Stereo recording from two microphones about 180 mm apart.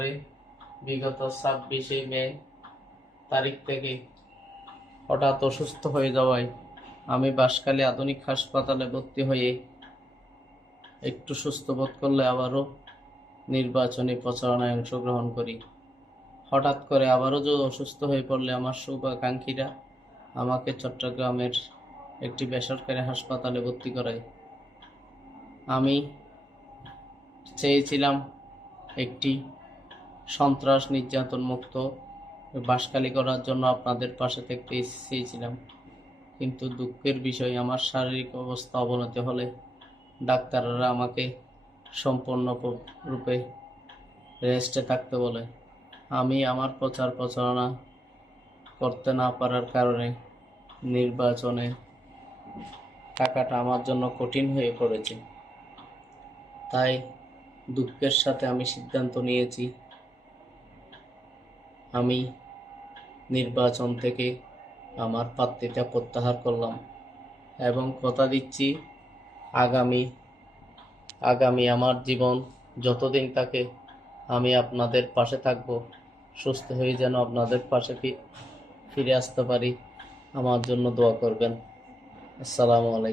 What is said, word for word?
বিগত ছাব্বিশে মে তারিখ থেকে হঠাৎ অসুস্থ হয়ে যাওয়ায় আমি বাঁশখালী আধুনিক হাসপাতালে ভর্তি হয়ে একটু সুস্থ বোধ করলে আবারও নির্বাচনী প্রচারণায় অংশগ্রহণ করি। হঠাৎ করে আবারও যে অসুস্থ হয়ে পড়লে আমার শুভাকাঙ্ক্ষীরা আমাকে চট্টগ্রামের একটি বেসরকারি হাসপাতালে ভর্তি করায়। আমি চেয়েছিলাম একটি সন্ত্রাস নির্যাতন মুক্ত বাঁশখালী করার জন্য আপনাদের পাশে থাকতে চেয়েছিলাম, কিন্তু দুঃখের বিষয় আমার শারীরিক অবস্থা অবনতি হলে ডাক্তাররা আমাকে সম্পূর্ণ রূপে রেস্টে থাকতে বলে। আমি আমার প্রচার প্রচারণা করতে না পারার কারণে নির্বাচনে টাকাটা আমার জন্য কঠিন হয়ে পড়েছে। তাই দুঃখের সাথে আমি সিদ্ধান্ত নিয়েছি আমি নির্বাচন থেকে আমার প্রার্থীতা প্রত্যাহার করলাম এবং কথা দিচ্ছি আগামী আগামী আমার জীবন যতদিন থাকে আমি আপনাদের পাশে থাকব। সুস্থ হয়ে যেন আপনাদের পাশে ফিরে আসতে পারি, আমার জন্য দোয়া করবেন। আসসালামু আলাইকুম।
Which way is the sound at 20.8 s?
5° right (ahead or behind).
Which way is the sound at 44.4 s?
5° right (ahead or behind).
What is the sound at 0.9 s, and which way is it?
Speech, 15° left (ahead or behind).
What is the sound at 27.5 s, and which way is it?
Speech, 5° right (ahead or behind).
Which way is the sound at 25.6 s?
5° right (ahead or behind).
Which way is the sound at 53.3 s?
Centre (ahead or behind).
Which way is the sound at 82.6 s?
Centre (ahead or behind).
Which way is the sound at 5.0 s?
Centre (ahead or behind).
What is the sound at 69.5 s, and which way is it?
Speech, 10° left (ahead or behind).